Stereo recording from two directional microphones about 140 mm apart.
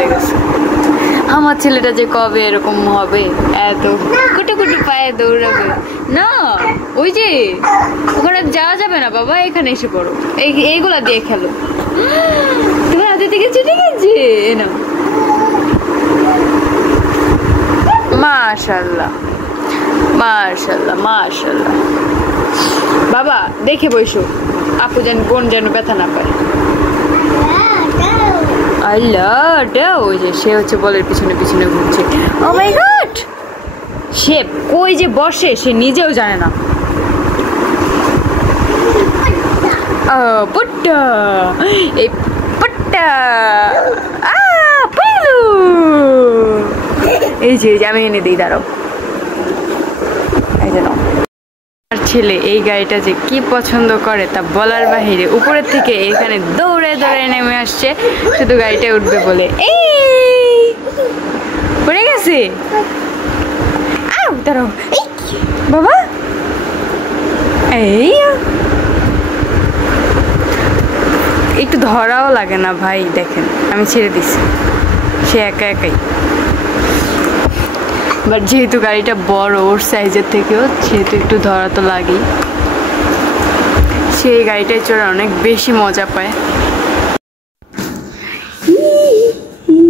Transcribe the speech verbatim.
আমার ছেলেটা যে কবে এরকম হবে, এত কুটু কুটু পায়ে দৌড়াবে না। ওই যে ওখানে যাওয়া যাবে না বাবা, এখানে এসে পড়ো, এই এইগুলা দিয়ে খেলো। তোমার হাতে থেকে ছুটে গেছে না, মাশাআল্লাহ মাশাআল্লাহ মাশাআল্লাহ। বাবা দেখে বসো, আপু যেন বোন যেন ব্যথা না পায়। আল্লাহ, ওই যে সে হচ্ছে বলের পিছনে পিছনে ঘুরছে। ও মাই গড, সে কই যে বসে সে নিজেও জানে না। পুট্টা এই পুট্টা এই যে আমি এনে দিই, দাঁড়াও। এই যেন ছেলে এই গাড়িটা যে কি পছন্দ করে তা বলার বাহিরে। উপরের থেকে এখানে দৌড়ে দৌড়ে নেমে আসছে শুধু গাড়িটা উঠবে বলে। এই পড়ে গেছে, দাঁড়াও বাবা। এই একটু ধরাও লাগে না ভাই, দেখেন আমি ছেড়ে দিছি, সে একা একাই। বাট যেহেতু গাড়িটা বড় ওর সাইজের থেকেও, সেহেতু একটু ধরা তো লাগেই। সেই গাড়িটায় চড়ে অনেক বেশি মজা পায়।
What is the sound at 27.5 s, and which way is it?
Children playing, 50° left (ahead or behind).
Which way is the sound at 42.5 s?
15° left (ahead or behind).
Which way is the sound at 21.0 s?
50° left (ahead or behind).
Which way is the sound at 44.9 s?
5° left (ahead or behind).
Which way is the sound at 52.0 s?
10° left (ahead or behind).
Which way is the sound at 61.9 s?
25° left (ahead or behind).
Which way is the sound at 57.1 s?
Centre (ahead or behind).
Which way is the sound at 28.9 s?
40° left (ahead or behind).